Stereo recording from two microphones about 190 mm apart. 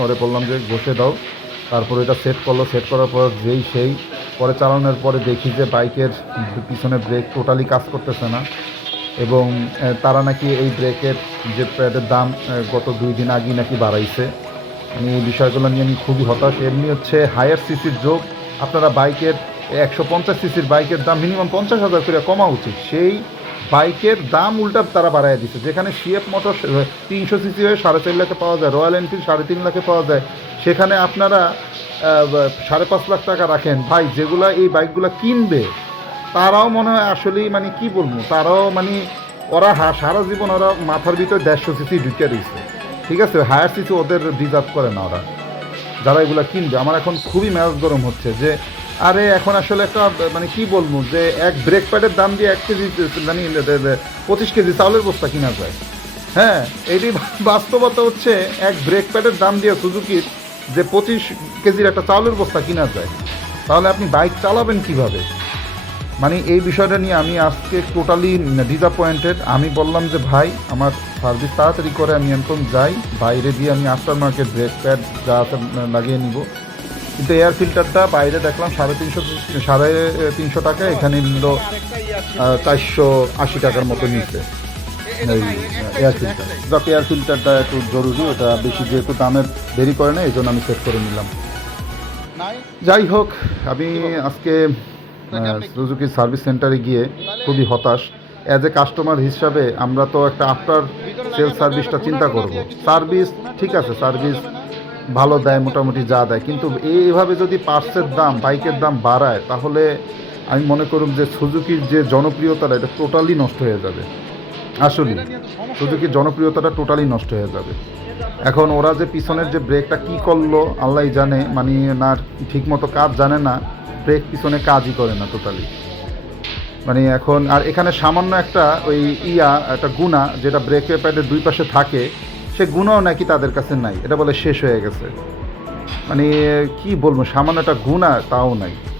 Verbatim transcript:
পরে বললাম যে ঘষে দাও, তারপরে এটা সেট করলো। সেট করার পর যেই সেই পরে চালানোর পরে দেখি যে বাইকের পিছনে ব্রেক টোটালি কাজ করতেছে না, এবং তারা নাকি এই ব্রেকের যে প্যাডের দাম গত দুই দিন আগেই নাকি বাড়াইছে। আমি এই বিষয়গুলো নিয়ে আমি খুবই হতাশ। এমনি হচ্ছে হায়ার সিসির যোগ, আপনারা বাইকের একশো পঞ্চাশ সিসির বাইকের দাম মিনিমাম পঞ্চাশ হাজার করে কমা উচিত, সেই বাইকের দাম উল্টা তারা বাড়াই দিচ্ছে। যেখানে সিএফ মোটর তিনশো সিসি হয়ে সাড়ে চার লাখে পাওয়া যায়, রয়্যাল এনফিল্ড সাড়ে তিন লাখে পাওয়া যায়, সেখানে আপনারা সাড়ে পাঁচ লাখ টাকা রাখেন। ভাই যেগুলো এই বাইকগুলো কিনবে তারাও মনে হয় আসলেই মানে কি বলবো, তারাও মানে ওরা সারা জীবন ওরা মাথার ভিতরে দেড়শো সিসি ঢুকে দিচ্ছে, ঠিক আছে, হায়ার সিসি ওদের ডিজার্ভ করে না ওরা যারা এগুলো কিনবে। আমার এখন খুবই মেজাজ গরম হচ্ছে যে আরে এখন আসলে একটা মানে কি বলবো যে এক ব্রেক প্যাডের দাম দিয়ে এক কেজি মানে পঁচিশ কেজি চাউলের বস্তা কিনা যায়। হ্যাঁ, এটি বাস্তবতা হচ্ছে এক ব্রেক প্যাডের দাম দিয়ে সুজুকির যে পঁচিশ কেজির একটা চাউলের বস্তা কিনা যায়, তাহলে আপনি বাইক চালাবেন কিভাবে? মানে এই বিষয়টা নিয়ে আমি আজকে টোটালি ডিসঅ্যাপয়েন্টেড। আমি বললাম যে ভাই আমার সার্ভিস তাড়াতাড়ি করে আমি এখন যাই, বাইরে দিয়ে আমি আফটার মার্কেট ব্রেক প্যাড যা আছে লাগিয়ে নিব। কিন্তু এয়ার ফিল্টারটা বাইরে দেখলাম সাড়ে তিনশো সাড়ে তিনশো টাকা, এখানে নিল চারশো আশি টাকার মতো নিচ্ছে এই এয়ার ফিল্টার। যাতে এয়ার ফিল্টারটা একটু জরুরি, ওটা বেশি যেহেতু দামের দেরি করে না, এই জন্য আমি সেট করে নিলাম। যাই হোক, আমি আজকে সুজুকি সার্ভিস সেন্টারে গিয়ে খুবই হতাশ। অ্যাজ এ কাস্টমার হিসাবে আমরা তো একটা আফটার সেল সার্ভিসটা চিন্তা করব। সার্ভিস ঠিক আছে, সার্ভিস ভালো দেয়, মোটামুটি যা দেয়, কিন্তু এইভাবে যদি পার্টসের দাম বাইকের দাম বাড়ায় তাহলে আমি মনে করব যে সুজুকির যে জনপ্রিয়তাটা এটা টোটালি নষ্ট হয়ে যাবে। আসলে সুজুকির জনপ্রিয়তাটা টোটালি নষ্ট হয়ে যাবে। এখন ওরা যে পিছনের যে ব্রেকটা কী করলো আল্লাহ জানে, মানে না ঠিকমতো কাজ জানে না, ব্রেক পিছনে কাজই করে না টোটালি। মানে এখন আর এখানে সামান্য একটা ওই ইয়া একটা গুণা যেটা ব্রেকের প্যাডের দুই পাশে থাকে, সে গুণাও নাকি তাদের কাছে নাই, এটা বলে শেষ হয়ে গেছে। মানে কি বলবো, সামান্য একটা গুণা তাও নাই।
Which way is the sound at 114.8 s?
20° right (ahead or behind).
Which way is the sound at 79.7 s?
10° right (ahead or behind).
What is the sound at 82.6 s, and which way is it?
Speech, 5° right (ahead or behind).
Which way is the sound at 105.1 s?
20° right (ahead or behind).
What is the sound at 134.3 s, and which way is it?
Speech, 5° right (ahead or behind).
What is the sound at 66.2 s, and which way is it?
Speech, 15° right (ahead or behind).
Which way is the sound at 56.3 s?
15° right (ahead or behind).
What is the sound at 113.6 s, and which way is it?
Speech, 15° right (ahead or behind).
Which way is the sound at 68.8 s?
15° right (ahead or behind).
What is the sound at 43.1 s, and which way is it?
Speech, 15° right (ahead or behind).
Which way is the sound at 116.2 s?
15° right (ahead or behind).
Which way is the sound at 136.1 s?
10° right (ahead or behind).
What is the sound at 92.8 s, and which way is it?
Speech, 15° right (ahead or behind).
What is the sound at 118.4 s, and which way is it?
A man's voice, 15° right (ahead or behind).